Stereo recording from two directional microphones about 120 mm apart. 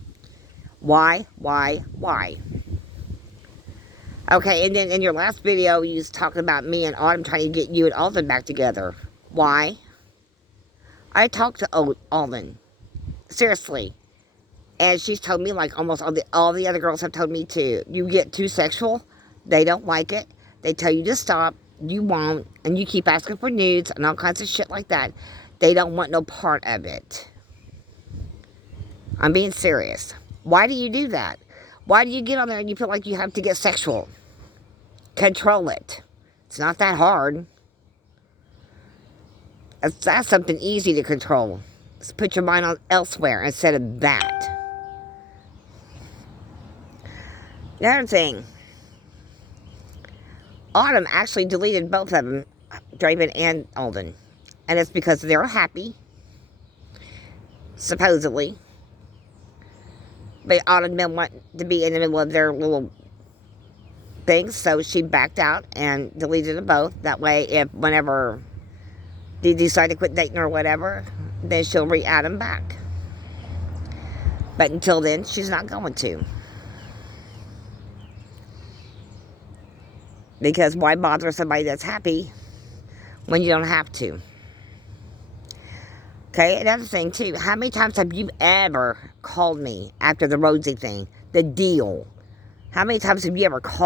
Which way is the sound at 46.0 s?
40° right (ahead or behind).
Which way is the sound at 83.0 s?
35° right (ahead or behind).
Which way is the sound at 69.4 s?
30° right (ahead or behind).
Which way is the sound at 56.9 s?
35° right (ahead or behind).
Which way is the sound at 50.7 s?
30° right (ahead or behind).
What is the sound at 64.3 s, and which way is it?
A man's voice, 30° right (ahead or behind).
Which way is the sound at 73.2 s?
35° right (ahead or behind).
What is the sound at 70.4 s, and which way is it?
Speech, 30° right (ahead or behind).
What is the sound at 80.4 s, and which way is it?
Speech, 25° right (ahead or behind).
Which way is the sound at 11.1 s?
30° right (ahead or behind).